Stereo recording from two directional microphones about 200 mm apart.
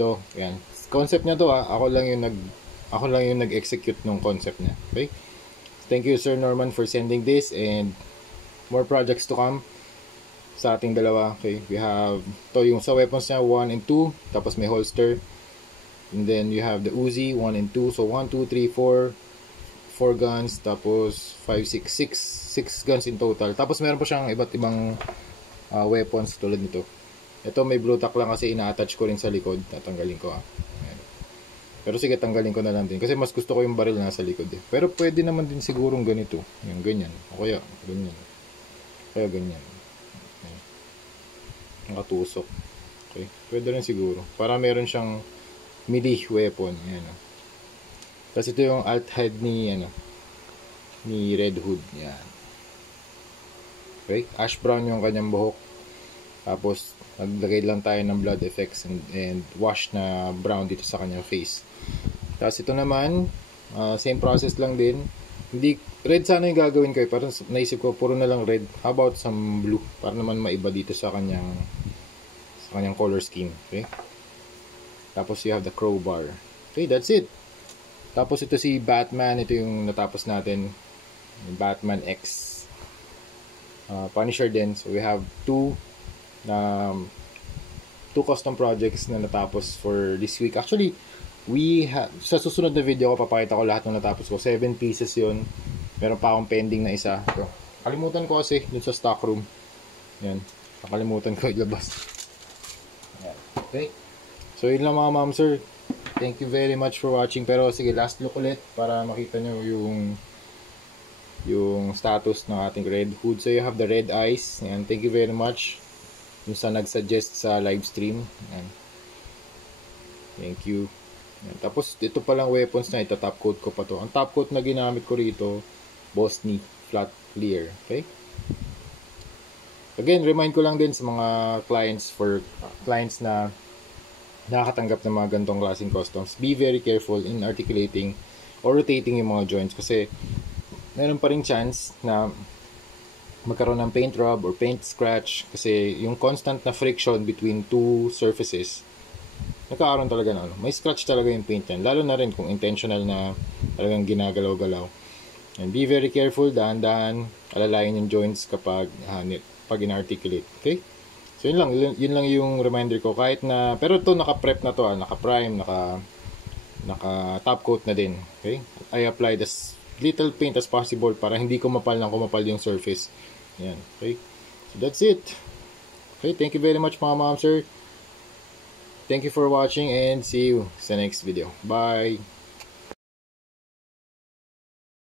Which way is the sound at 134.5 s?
40° left (ahead or behind).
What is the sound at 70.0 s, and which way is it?
Speech, 30° left (ahead or behind).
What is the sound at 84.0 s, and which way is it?
Speech, 35° left (ahead or behind).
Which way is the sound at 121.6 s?
40° left (ahead or behind).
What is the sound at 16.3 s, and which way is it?
Speech, 40° left (ahead or behind).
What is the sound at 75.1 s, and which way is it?
Speech, 40° left (ahead or behind).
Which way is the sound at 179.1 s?
35° left (ahead or behind).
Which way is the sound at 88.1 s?
40° left (ahead or behind).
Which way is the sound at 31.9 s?
40° left (ahead or behind).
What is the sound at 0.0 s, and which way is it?
Speech, 35° left (ahead or behind).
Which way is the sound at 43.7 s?
40° left (ahead or behind).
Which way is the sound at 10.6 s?
40° left (ahead or behind).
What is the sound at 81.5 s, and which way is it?
Speech, 35° left (ahead or behind).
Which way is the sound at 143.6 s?
30° left (ahead or behind).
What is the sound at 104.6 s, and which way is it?
Speech, 35° left (ahead or behind).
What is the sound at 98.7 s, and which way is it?
Speech, 30° left (ahead or behind).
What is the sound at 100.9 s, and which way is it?
Speech, 35° left (ahead or behind).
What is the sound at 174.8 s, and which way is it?
Speech, 40° left (ahead or behind).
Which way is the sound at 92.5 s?
35° left (ahead or behind).